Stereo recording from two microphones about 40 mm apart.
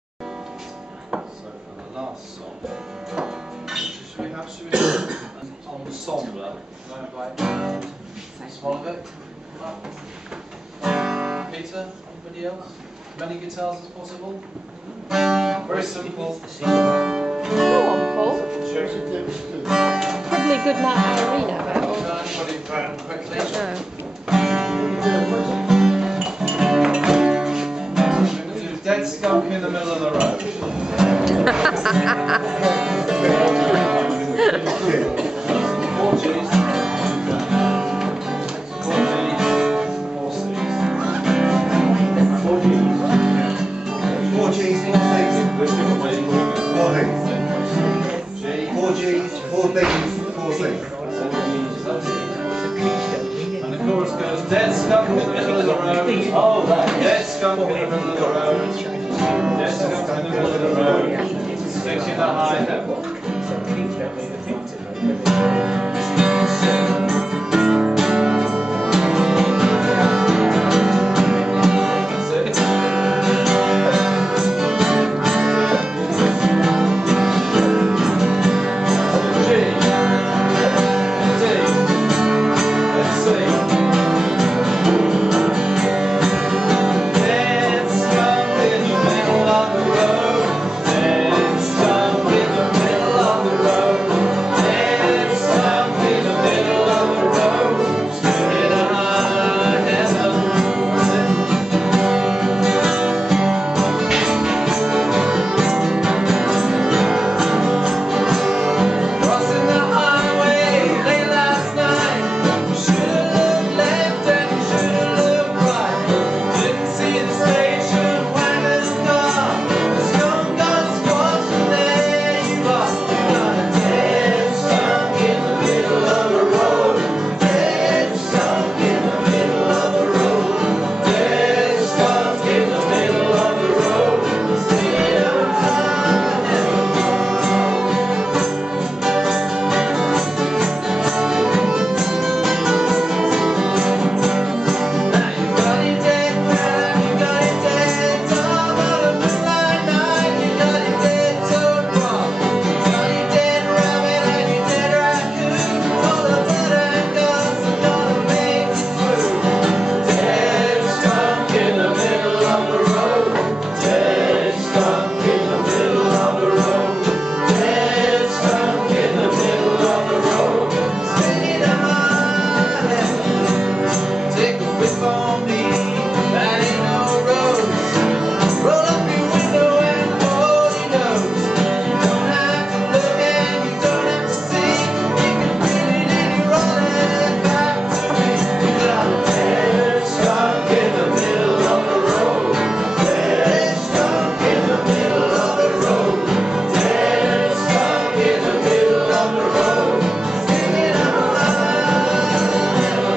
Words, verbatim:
So for the last song, should we have should we have ensemble? Small bit. Peter, anybody else? Many guitars as possible. Very simple. Go on, Paul. Probably good night Irina about all. Anybody very quickly? No. We're going to do Dead Skunk in the Middle of the Road. Four G's. Four G's. Four C's. Four G's. Four G's, four C's. There's different ways of calling it. Four G's, four D's, four C's. And the chorus goes, Dead skunk in the middle of the road. Oh, dead skunk in the middle of the road. Dead skunk in the middle of the road. Six in the high level.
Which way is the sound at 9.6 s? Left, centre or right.
Centre.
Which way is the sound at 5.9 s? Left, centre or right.
Centre.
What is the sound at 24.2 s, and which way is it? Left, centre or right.
Music, centre.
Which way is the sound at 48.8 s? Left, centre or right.
Centre.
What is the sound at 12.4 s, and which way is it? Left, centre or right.
Speech, centre.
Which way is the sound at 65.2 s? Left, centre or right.
Centre.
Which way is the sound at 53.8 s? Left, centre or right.
Centre.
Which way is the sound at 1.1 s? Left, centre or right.
Centre.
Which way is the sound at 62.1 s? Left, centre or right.
Centre.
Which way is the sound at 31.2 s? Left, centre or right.
Centre.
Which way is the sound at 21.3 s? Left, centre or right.
Centre.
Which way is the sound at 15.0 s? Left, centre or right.
Centre.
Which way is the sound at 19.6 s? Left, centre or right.
Centre.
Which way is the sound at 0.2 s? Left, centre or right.
Centre.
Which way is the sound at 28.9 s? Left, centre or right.
Centre.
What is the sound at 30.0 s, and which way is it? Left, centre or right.
Speech, centre.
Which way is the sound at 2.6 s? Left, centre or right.
Centre.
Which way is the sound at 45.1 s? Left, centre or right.
Centre.